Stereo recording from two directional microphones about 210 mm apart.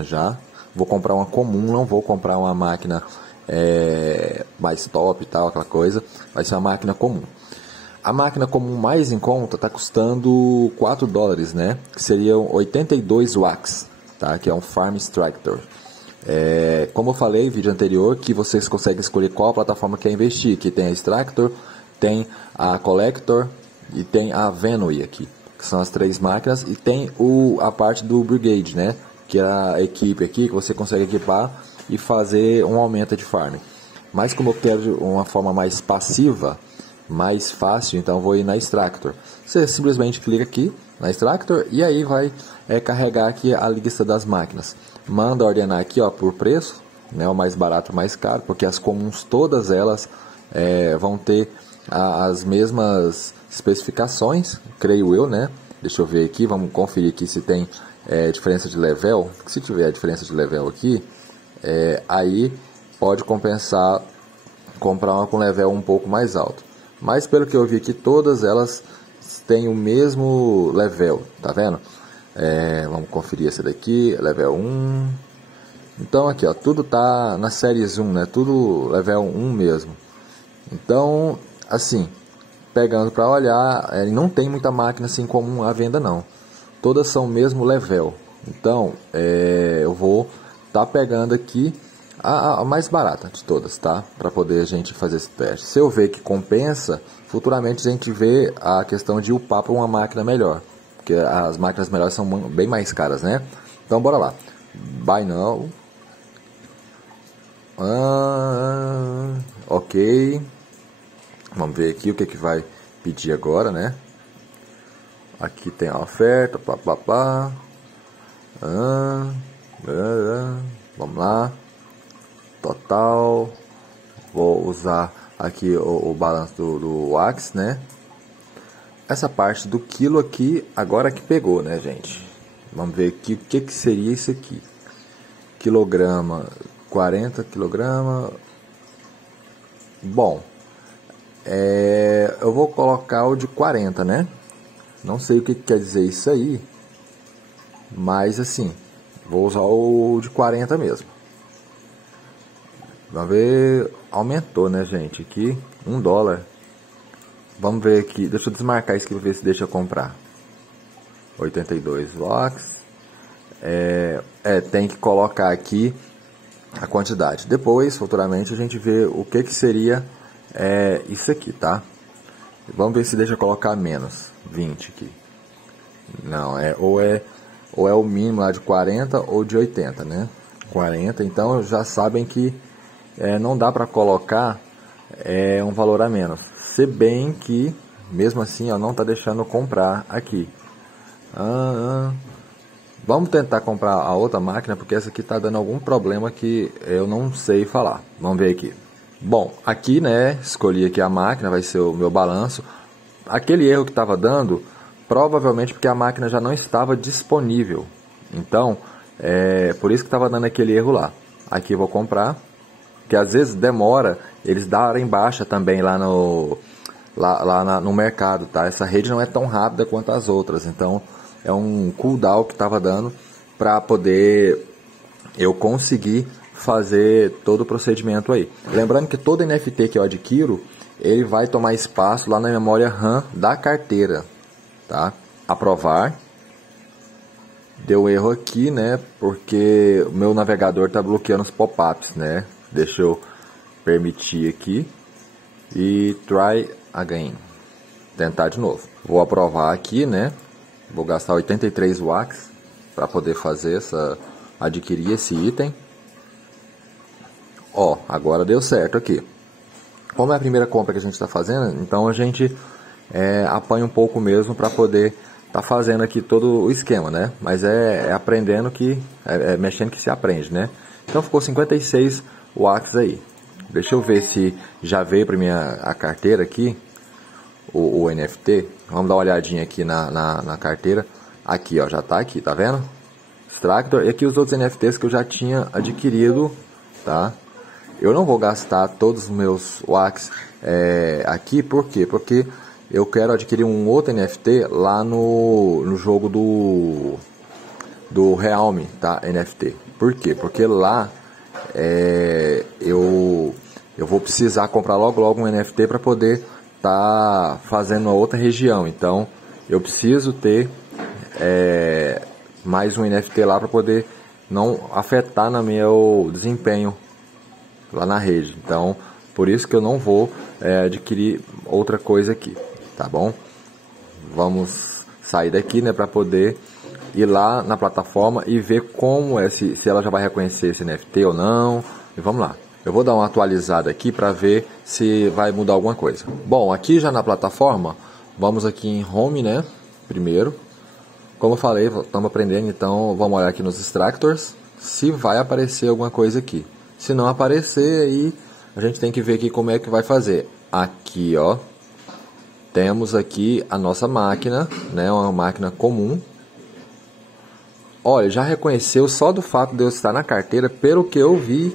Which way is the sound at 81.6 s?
20° right (ahead or behind).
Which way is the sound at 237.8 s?
15° right (ahead or behind).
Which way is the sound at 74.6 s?
10° right (ahead or behind).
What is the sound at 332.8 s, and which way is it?
Speech, centre (ahead or behind).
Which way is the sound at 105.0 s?
20° right (ahead or behind).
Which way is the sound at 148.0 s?
20° right (ahead or behind).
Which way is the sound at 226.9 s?
10° right (ahead or behind).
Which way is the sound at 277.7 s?
15° right (ahead or behind).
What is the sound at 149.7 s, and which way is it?
Speech, 15° right (ahead or behind).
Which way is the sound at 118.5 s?
15° right (ahead or behind).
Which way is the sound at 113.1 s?
15° right (ahead or behind).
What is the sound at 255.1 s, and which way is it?
Speech, 25° left (ahead or behind).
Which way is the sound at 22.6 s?
25° right (ahead or behind).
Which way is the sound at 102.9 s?
15° right (ahead or behind).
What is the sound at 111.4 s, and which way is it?
Mantra, 15° right (ahead or behind).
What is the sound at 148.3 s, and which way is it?
Speech, centre (ahead or behind).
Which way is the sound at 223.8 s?
5° right (ahead or behind).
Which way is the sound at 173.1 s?
40° right (ahead or behind).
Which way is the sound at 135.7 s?
15° right (ahead or behind).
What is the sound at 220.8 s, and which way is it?
A man's voice, 45° right (ahead or behind).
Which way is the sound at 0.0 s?
30° right (ahead or behind).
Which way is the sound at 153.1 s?
15° right (ahead or behind).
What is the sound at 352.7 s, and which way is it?
A man's voice, centre (ahead or behind).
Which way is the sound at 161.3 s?
10° right (ahead or behind).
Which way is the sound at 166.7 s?
20° right (ahead or behind).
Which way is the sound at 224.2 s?
10° right (ahead or behind).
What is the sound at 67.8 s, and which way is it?
Speech, 15° right (ahead or behind).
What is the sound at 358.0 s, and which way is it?
A man's voice, centre (ahead or behind).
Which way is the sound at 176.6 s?
40° right (ahead or behind).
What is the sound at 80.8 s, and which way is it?
Speech, 20° right (ahead or behind).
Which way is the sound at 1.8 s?
35° right (ahead or behind).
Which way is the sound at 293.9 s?
15° right (ahead or behind).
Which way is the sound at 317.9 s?
15° right (ahead or behind).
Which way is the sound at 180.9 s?
25° right (ahead or behind).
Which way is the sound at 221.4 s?
25° right (ahead or behind).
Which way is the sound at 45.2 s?
30° right (ahead or behind).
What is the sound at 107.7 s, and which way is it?
Mantra, 15° right (ahead or behind).